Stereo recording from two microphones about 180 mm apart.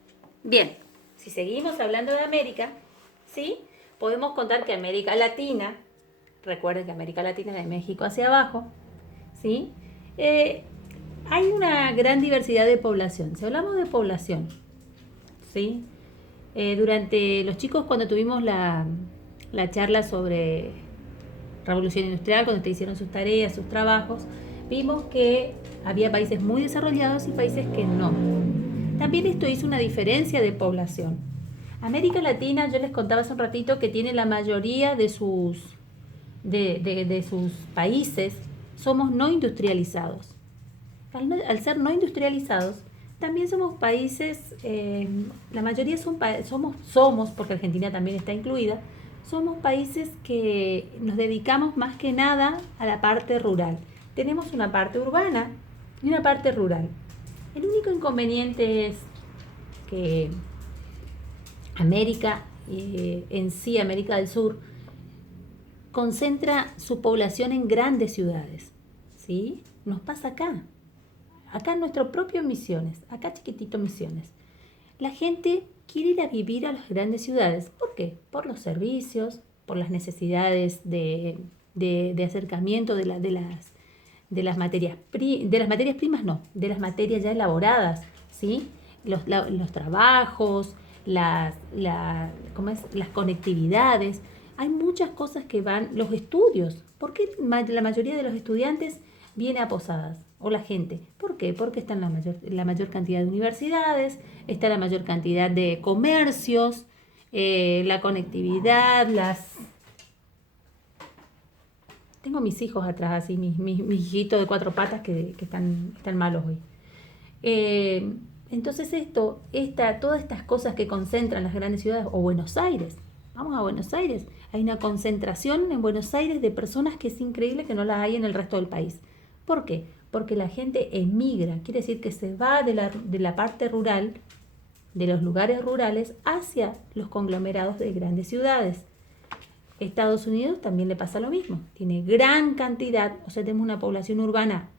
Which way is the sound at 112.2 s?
30° left (ahead or behind).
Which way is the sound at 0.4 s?
60° left (ahead or behind).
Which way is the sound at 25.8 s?
35° left (ahead or behind).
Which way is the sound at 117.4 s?
30° left (ahead or behind).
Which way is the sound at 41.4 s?
35° left (ahead or behind).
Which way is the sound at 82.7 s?
35° left (ahead or behind).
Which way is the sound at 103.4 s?
35° left (ahead or behind).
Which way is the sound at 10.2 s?
40° left (ahead or behind).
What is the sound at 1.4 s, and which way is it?
A woman's voice, 40° left (ahead or behind).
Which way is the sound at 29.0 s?
35° left (ahead or behind).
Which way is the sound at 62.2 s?
30° left (ahead or behind).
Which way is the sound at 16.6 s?
35° left (ahead or behind).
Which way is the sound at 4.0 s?
35° left (ahead or behind).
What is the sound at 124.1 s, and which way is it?
A woman's voice, 35° left (ahead or behind).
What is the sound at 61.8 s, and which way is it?
A woman's voice, 30° left (ahead or behind).